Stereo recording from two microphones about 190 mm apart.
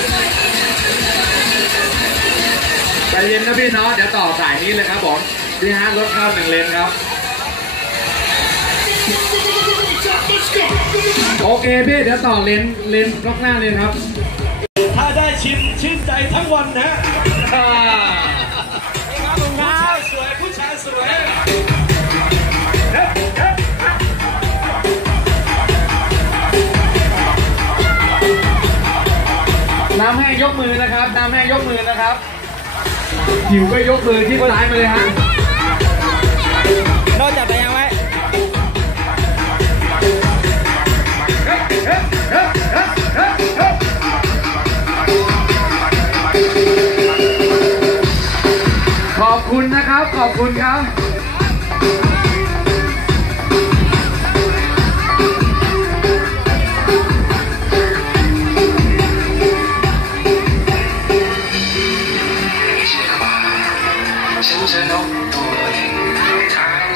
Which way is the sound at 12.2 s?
65° left (ahead or behind).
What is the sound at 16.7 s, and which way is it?
Speech, 45° left (ahead or behind).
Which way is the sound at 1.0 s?
60° left (ahead or behind).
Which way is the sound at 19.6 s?
25° right (ahead or behind).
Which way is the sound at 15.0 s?
40° left (ahead or behind).